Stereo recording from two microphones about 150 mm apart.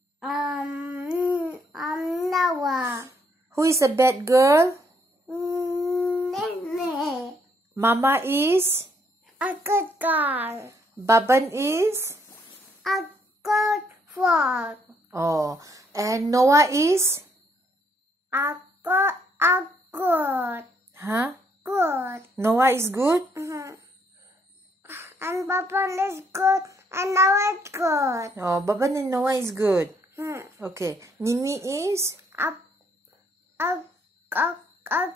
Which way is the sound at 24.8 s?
15° right (ahead or behind).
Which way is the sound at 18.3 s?
15° right (ahead or behind).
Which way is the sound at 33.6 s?
15° right (ahead or behind).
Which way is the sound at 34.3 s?
15° right (ahead or behind).